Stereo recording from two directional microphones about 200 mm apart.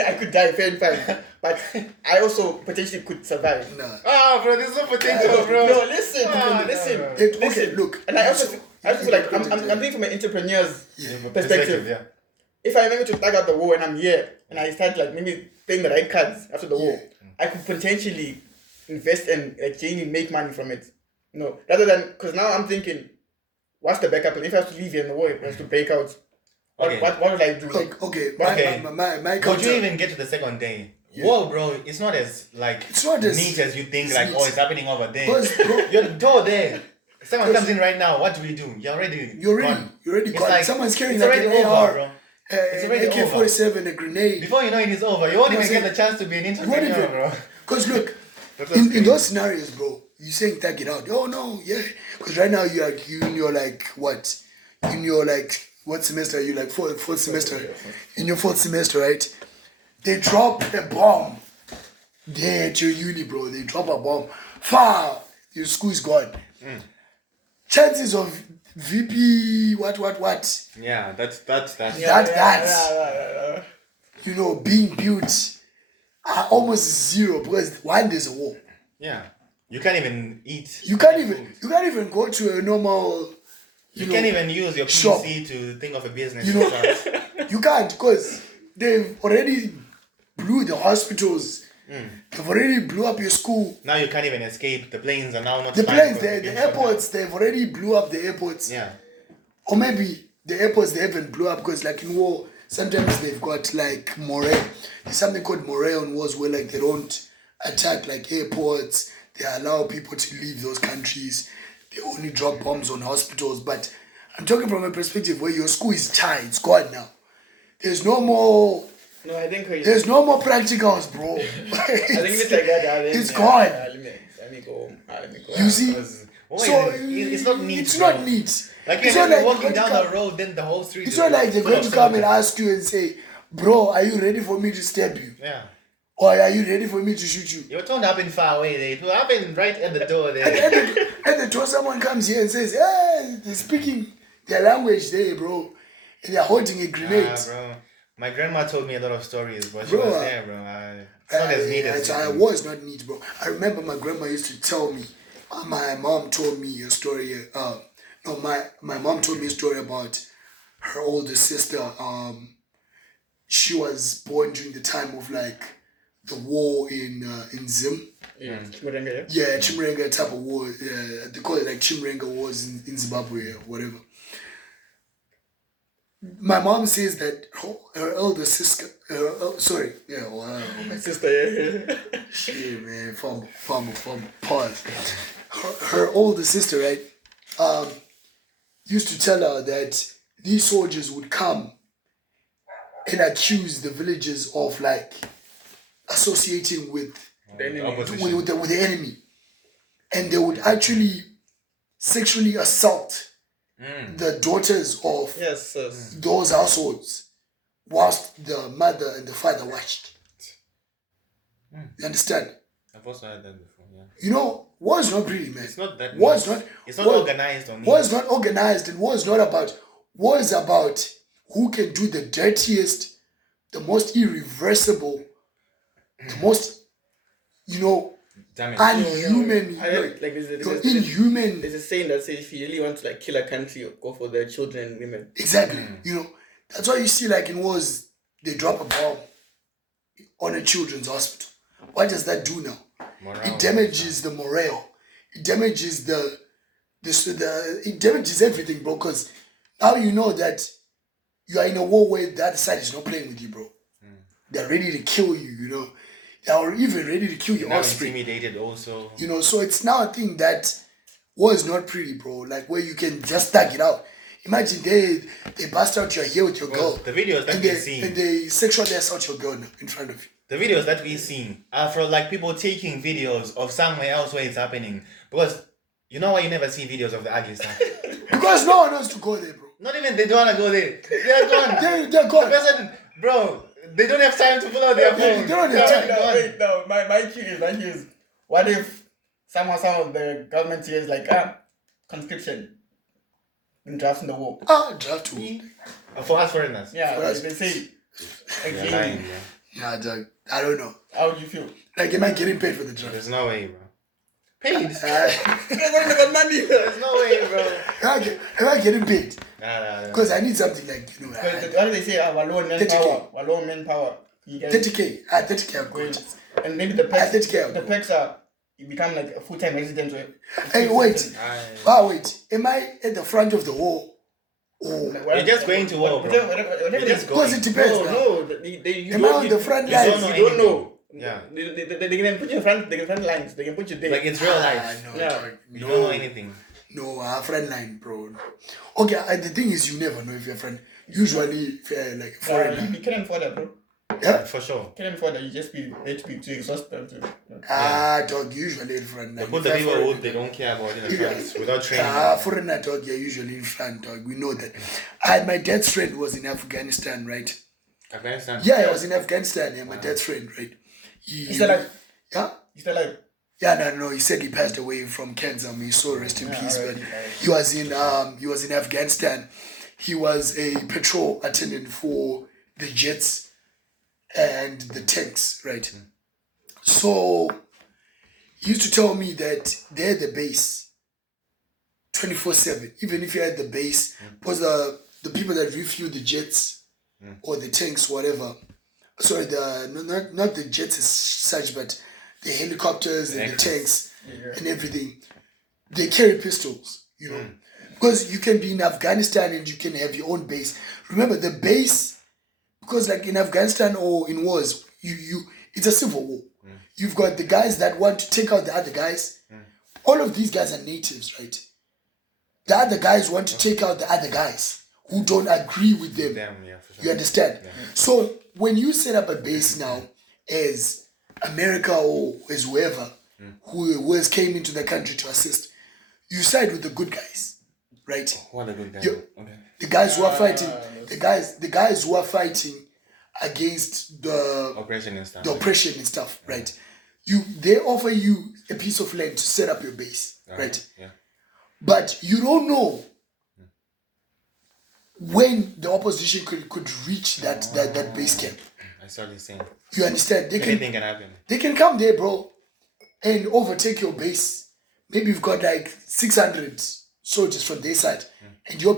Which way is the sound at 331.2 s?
45° right (ahead or behind).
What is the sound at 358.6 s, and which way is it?
Speech, 15° right (ahead or behind).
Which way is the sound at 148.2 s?
50° right (ahead or behind).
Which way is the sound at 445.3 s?
20° right (ahead or behind).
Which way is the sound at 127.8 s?
20° right (ahead or behind).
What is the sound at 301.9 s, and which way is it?
Speech, 10° right (ahead or behind).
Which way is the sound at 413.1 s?
20° right (ahead or behind).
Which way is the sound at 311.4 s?
50° right (ahead or behind).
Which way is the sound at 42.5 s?
10° right (ahead or behind).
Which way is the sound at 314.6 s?
15° right (ahead or behind).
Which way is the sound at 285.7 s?
50° right (ahead or behind).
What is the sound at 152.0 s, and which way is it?
Speech, 20° right (ahead or behind).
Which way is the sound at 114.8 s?
10° right (ahead or behind).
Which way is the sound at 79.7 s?
45° right (ahead or behind).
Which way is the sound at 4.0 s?
45° right (ahead or behind).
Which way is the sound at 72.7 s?
35° right (ahead or behind).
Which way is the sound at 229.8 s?
45° right (ahead or behind).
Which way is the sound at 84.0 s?
45° right (ahead or behind).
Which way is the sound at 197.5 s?
50° right (ahead or behind).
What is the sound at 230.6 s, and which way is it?
Speech, 15° right (ahead or behind).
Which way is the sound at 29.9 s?
50° right (ahead or behind).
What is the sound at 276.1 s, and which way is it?
Speech, 50° right (ahead or behind).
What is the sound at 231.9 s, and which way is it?
Speech, 50° right (ahead or behind).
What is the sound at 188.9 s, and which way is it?
Speech, 25° right (ahead or behind).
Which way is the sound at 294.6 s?
Centre (ahead or behind).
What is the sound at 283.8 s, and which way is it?
A man's voice, 45° right (ahead or behind).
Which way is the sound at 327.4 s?
15° right (ahead or behind).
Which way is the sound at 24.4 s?
50° right (ahead or behind).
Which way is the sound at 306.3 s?
45° right (ahead or behind).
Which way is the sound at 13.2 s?
45° right (ahead or behind).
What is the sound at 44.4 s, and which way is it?
Speech, 45° right (ahead or behind).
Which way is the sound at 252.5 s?
15° right (ahead or behind).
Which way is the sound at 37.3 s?
45° right (ahead or behind).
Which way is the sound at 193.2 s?
25° right (ahead or behind).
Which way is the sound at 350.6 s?
45° right (ahead or behind).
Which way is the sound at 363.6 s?
10° right (ahead or behind).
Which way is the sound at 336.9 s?
15° right (ahead or behind).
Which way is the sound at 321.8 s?
20° right (ahead or behind).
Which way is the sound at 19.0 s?
50° right (ahead or behind).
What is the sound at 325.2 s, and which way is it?
A man's voice, 50° right (ahead or behind).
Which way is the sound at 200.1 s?
15° right (ahead or behind).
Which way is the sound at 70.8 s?
45° right (ahead or behind).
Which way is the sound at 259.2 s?
25° right (ahead or behind).